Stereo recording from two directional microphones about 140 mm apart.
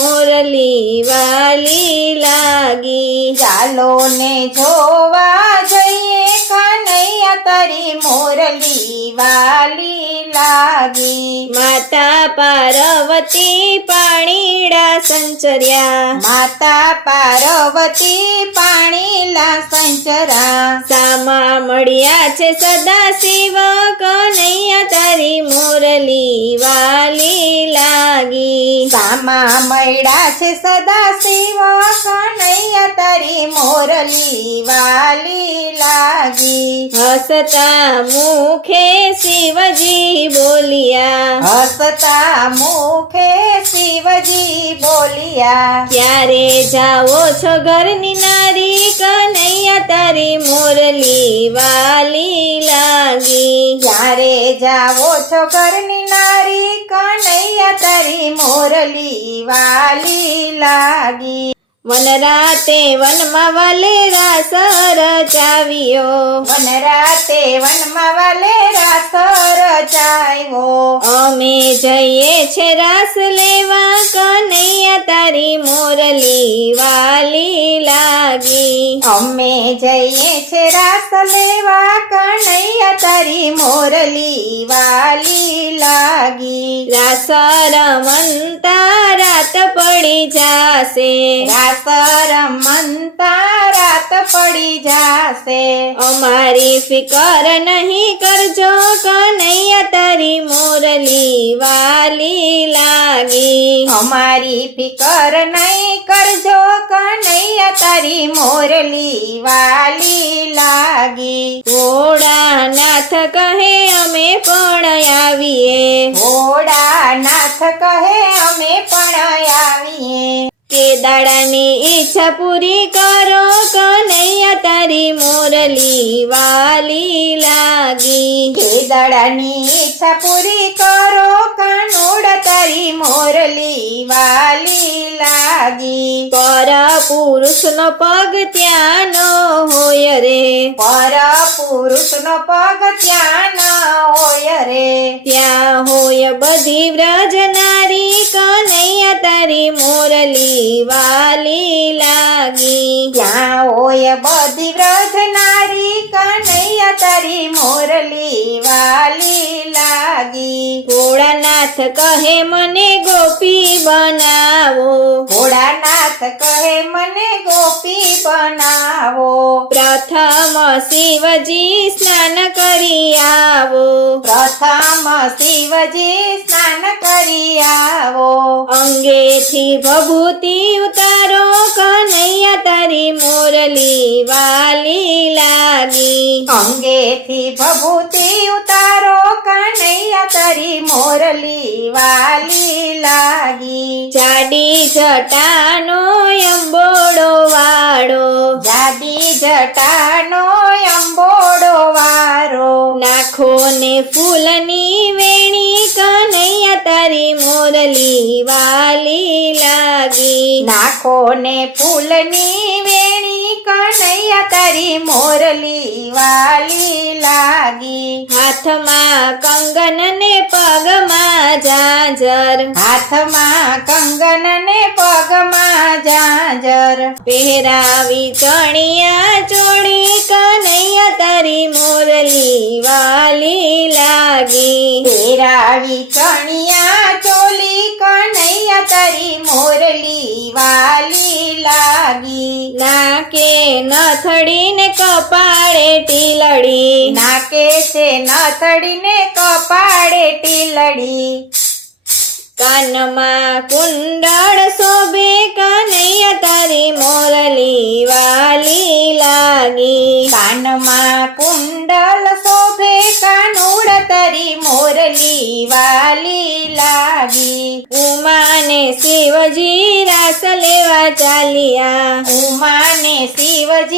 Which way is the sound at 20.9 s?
50° right (ahead or behind).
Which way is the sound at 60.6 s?
20° right (ahead or behind).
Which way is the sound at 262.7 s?
35° right (ahead or behind).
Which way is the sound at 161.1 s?
45° right (ahead or behind).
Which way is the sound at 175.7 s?
30° right (ahead or behind).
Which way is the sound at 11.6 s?
50° right (ahead or behind).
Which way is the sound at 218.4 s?
45° right (ahead or behind).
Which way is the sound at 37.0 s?
50° right (ahead or behind).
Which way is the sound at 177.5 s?
30° right (ahead or behind).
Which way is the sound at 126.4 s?
35° right (ahead or behind).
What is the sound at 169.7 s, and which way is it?
Female singing, 50° right (ahead or behind).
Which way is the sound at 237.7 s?
25° right (ahead or behind).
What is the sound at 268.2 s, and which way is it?
Child singing, 45° right (ahead or behind).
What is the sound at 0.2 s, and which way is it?
Child singing, 45° right (ahead or behind).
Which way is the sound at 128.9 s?
25° right (ahead or behind).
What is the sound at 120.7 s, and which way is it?
Child singing, 40° right (ahead or behind).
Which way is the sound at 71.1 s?
40° right (ahead or behind).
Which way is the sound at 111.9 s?
40° right (ahead or behind).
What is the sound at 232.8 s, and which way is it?
Child singing, 35° right (ahead or behind).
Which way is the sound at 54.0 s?
25° right (ahead or behind).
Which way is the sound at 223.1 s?
35° right (ahead or behind).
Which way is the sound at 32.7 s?
25° right (ahead or behind).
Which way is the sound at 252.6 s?
40° right (ahead or behind).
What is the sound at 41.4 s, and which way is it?
Speech, 30° right (ahead or behind).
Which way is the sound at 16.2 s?
25° right (ahead or behind).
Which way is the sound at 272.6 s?
35° right (ahead or behind).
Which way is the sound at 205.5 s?
40° right (ahead or behind).